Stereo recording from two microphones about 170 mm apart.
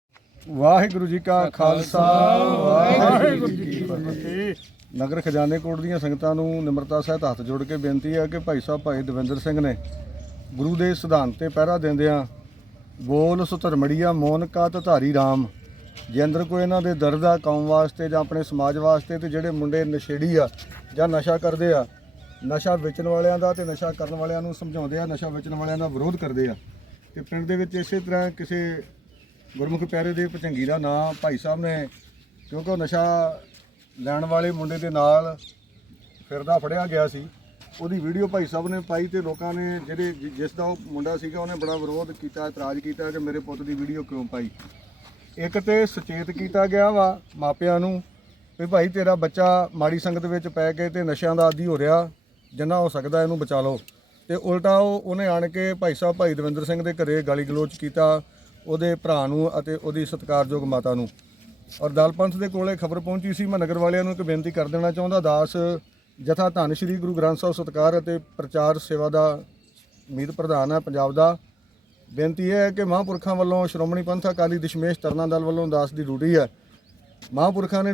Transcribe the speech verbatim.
ਵਾਹਿਗੁਰੂ ਜੀ ਕਾ ਖਾਲਸਾ ਵਾਹਿਗੁਰੂ ਜੀ ਕੀ ਫਤਿਹ। ਨਗਰ ਖਜ਼ਾਨੇ ਕੋਟ ਦੀਆਂ ਸੰਗਤਾਂ ਨੂੰ ਨਿਮਰਤਾ ਸਹਿਤ ਹੱਥ ਜੋੜ ਕੇ ਬੇਨਤੀ ਹੈ ਕਿ ਭਾਈ ਸਾਹਿਬ ਭਾਈ ਦਵਿੰਦਰ ਸਿੰਘ ਨੇ ਗੁਰੂ ਦੇ ਸਿਧਾਂਤ ਤੇ ਪਹਿਰਾ ਦਿੰਦਿਆਂ ਬੋਲ ਸੁਧਰਮੜੀਆ ਮੋਨ ਕਾ ਧਾਰੀ ਰਾਮ, ਜੇ ਅੰਦਰ ਕੋਈ ਇਹਨਾਂ ਦੇ ਦਰਦ ਆ ਕੌਮ ਵਾਸਤੇ ਜਾਂ ਆਪਣੇ ਸਮਾਜ ਵਾਸਤੇ, ਤੇ ਜਿਹੜੇ ਮੁੰਡੇ ਨਸ਼ੇੜੀ ਆ ਜਾਂ ਨਸ਼ਾ ਕਰਦੇ ਆ, ਨਸ਼ਾ ਵੇਚਣ ਵਾਲਿਆਂ ਦਾ ਤੇ ਨਸ਼ਾ ਕਰਨ ਵਾਲਿਆਂ ਨੂੰ ਸਮਝਾਉਂਦੇ ਆ, ਨਸ਼ਾ ਵੇਚਣ ਵਾਲਿਆਂ ਦਾ ਵਿਰੋਧ ਕਰਦੇ ਆ। ਤੇ ਪਿੰਡ ਦੇ ਵਿੱਚ ਇਸੇ ਤਰ੍ਹਾਂ ਕਿਸੇ ਗੁਰਮੁਖ ਪਿਆਰੇ ਦੇ ਭਚੰਗੀ ਦਾ ਨਾਂ ਭਾਈ ਸਾਹਿਬ ਨੇ, ਕਿਉਂਕਿ ਉਹ ਨਸ਼ਾ ਲੈਣ ਵਾਲੇ ਮੁੰਡੇ ਦੇ ਨਾਲ ਫਿਰਦਾ ਫੜਿਆ ਗਿਆ ਸੀ, ਉਹਦੀ ਵੀਡੀਓ ਭਾਈ ਸਾਹਿਬ ਨੇ ਪਾਈ ਤੇ ਲੋਕਾਂ ਨੇ ਜਿਹੜੇ ਜਿਸ ਦਾ ਉਹ ਮੁੰਡਾ ਸੀਗਾ ਉਹਨੇ ਬੜਾ ਵਿਰੋਧ ਕੀਤਾ, ਇਤਰਾਜ਼ ਕੀਤਾ ਕਿ ਮੇਰੇ ਪੁੱਤ ਦੀ ਵੀਡੀਓ ਕਿਉਂ ਪਾਈ। ਇੱਕ ਤੇ ਸੁਚੇਤ ਕੀਤਾ ਗਿਆ ਵਾ ਮਾਪਿਆਂ ਨੂੰ ਵੀ ਭਾਈ ਤੇਰਾ ਬੱਚਾ ਮਾੜੀ ਸੰਗਤ ਵਿੱਚ ਪੈ ਕੇ ਤੇ ਨਸ਼ਿਆਂ ਦਾ ਆਦੀ ਹੋ ਰਿਹਾ, ਜਿੰਨਾ ਹੋ ਸਕਦਾ ਇਹਨੂੰ ਬਚਾ ਲਓ। ਤੇ ਉਲਟਾ ਉਹ ਉਹਨੇ ਆਣ ਕੇ ਭਾਈ ਸਾਹਿਬ ਭਾਈ ਦਵਿੰਦਰ ਸਿੰਘ ਦੇ ਘਰੇ ਗਾਲੀ ਗਲੋਚ ਕੀਤਾ, ਉਹਦੇ ਭਰਾ ਨੂੰ ਅਤੇ ਉਹਦੀ ਸਤਿਕਾਰਯੋਗ ਮਾਤਾ ਨੂੰ। ਔਰ ਦਲ ਪੰਥ ਦੇ ਕੋਲੇ ਖਬਰ ਪਹੁੰਚੀ ਸੀ। ਮੈਂ ਨਗਰ ਵਾਲਿਆਂ ਨੂੰ ਇੱਕ ਬੇਨਤੀ ਕਰ ਦੇਣਾ ਚਾਹੁੰਦਾ, ਦਾਸ ਜਥਾ ਧੰਨ ਸ਼੍ਰੀ ਗੁਰੂ ਗ੍ਰੰਥ ਸਾਹਿਬ ਸਤਿਕਾਰ ਅਤੇ ਪ੍ਰਚਾਰ ਸੇਵਾ ਦਾ ਮੀਤ ਪ੍ਰਧਾਨ ਹੈ ਪੰਜਾਬ ਦਾ। ਬੇਨਤੀ ਇਹ ਹੈ ਕਿ ਮਹਾਂਪੁਰਖਾਂ ਵੱਲੋਂ ਸ਼੍ਰੋਮਣੀ ਪੰਥ ਅਕਾਲੀ ਦਸ਼ਮੇਸ਼ ਤਰਨਾ ਦਲ ਵੱਲੋਂ ਦਾਸ ਦੀ ਡਿਊਟੀ ਹੈ। ਮਹਾਂਪੁਰਖਾਂ ਨੇ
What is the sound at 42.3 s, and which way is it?
Speech, 15° right (ahead or behind).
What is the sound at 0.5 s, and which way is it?
Speech, 10° right (ahead or behind).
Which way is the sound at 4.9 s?
5° right (ahead or behind).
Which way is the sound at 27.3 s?
90° left.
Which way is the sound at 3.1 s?
5° left (ahead or behind).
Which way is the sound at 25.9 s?
70° left (ahead or behind).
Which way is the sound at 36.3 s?
10° right (ahead or behind).